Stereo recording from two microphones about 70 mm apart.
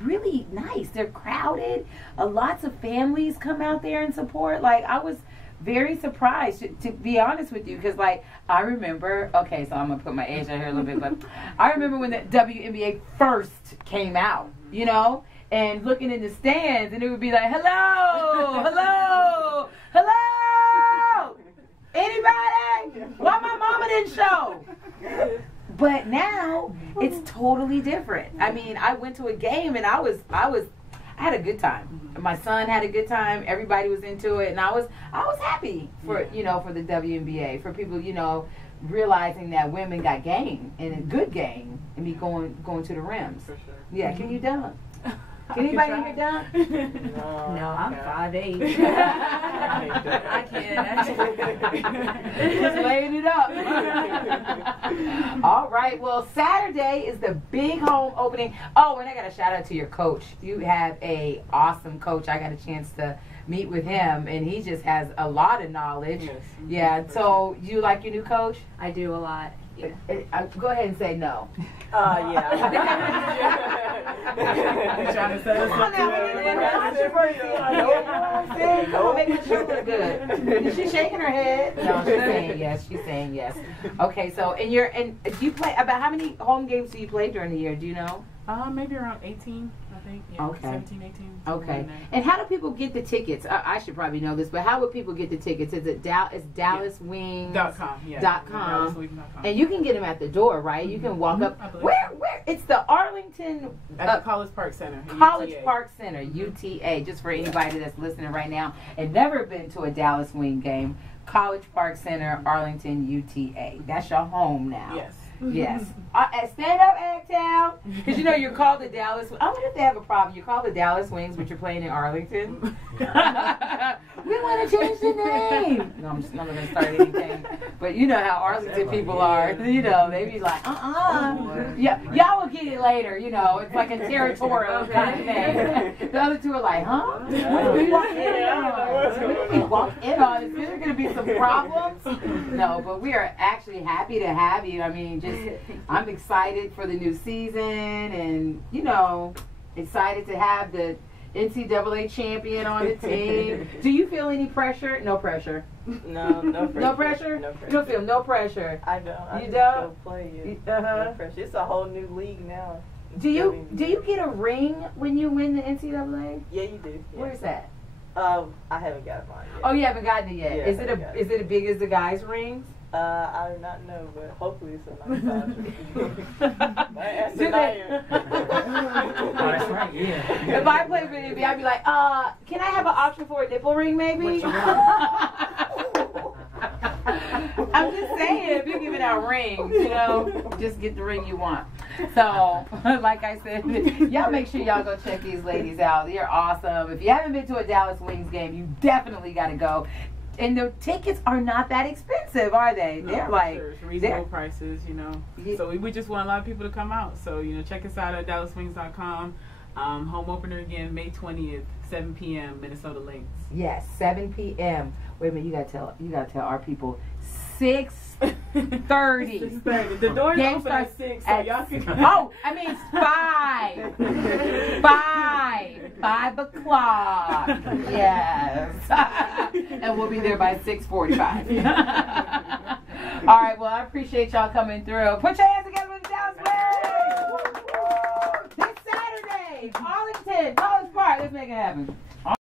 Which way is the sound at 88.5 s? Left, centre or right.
Right.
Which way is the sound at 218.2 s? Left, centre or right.
Right.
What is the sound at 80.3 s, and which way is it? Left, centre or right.
Speech, centre.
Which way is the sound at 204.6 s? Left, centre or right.
Right.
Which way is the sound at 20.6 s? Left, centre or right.
Centre.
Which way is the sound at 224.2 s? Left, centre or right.
Right.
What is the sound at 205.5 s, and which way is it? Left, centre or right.
Speech, centre.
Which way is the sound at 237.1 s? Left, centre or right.
Right.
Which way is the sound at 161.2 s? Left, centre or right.
Centre.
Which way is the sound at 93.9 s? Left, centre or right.
Left.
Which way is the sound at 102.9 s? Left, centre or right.
Left.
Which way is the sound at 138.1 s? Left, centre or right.
Centre.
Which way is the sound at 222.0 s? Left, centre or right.
Centre.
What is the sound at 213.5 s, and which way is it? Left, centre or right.
A woman's voice, left.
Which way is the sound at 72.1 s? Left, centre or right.
Right.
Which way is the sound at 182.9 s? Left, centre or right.
Centre.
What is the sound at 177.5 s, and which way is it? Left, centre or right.
A woman's voice, centre.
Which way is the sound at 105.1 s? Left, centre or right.
Centre.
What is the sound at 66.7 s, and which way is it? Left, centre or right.
A woman's voice, centre.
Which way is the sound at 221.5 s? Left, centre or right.
Right.